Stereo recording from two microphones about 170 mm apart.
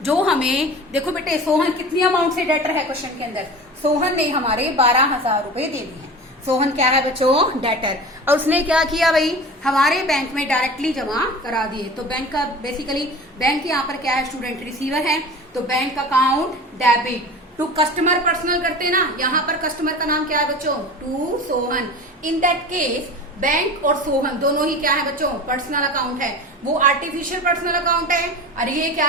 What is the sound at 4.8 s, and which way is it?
A woman's voice, 35° right (ahead or behind).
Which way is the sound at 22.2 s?
50° right (ahead or behind).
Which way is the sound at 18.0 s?
50° right (ahead or behind).